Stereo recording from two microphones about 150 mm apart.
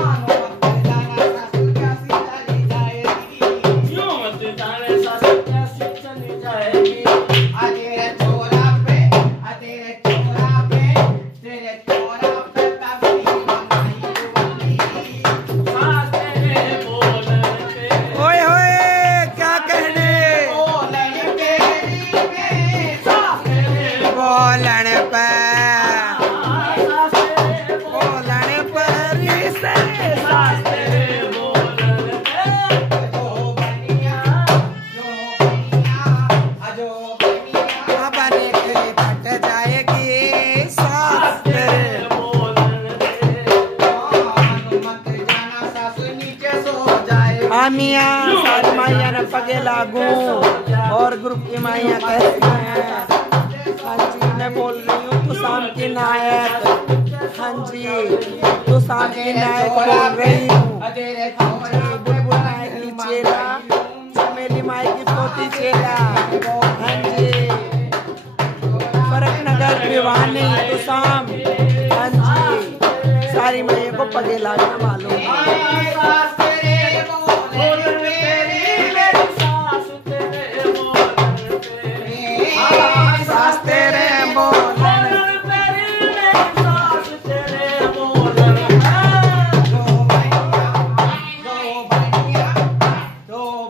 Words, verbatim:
मियाँ सारी माइया ने पगे लागू और ग्रुप की माइया कहती हैं हाँ जी मैं बोल रही हूँ तू शाम की नायक हाँ जी तू शाम की नायक बोल रही हूँ बुलबुल नायक की चेला चमेली माई की पोती चेला हाँ जी फरक नगर भिवानी तू शाम हाँ जी सारी माइया को पगे लागना मालूम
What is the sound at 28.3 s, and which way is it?
Music, 15° right (ahead or behind).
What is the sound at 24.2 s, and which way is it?
Music, 15° right (ahead or behind).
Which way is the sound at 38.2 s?
20° right (ahead or behind).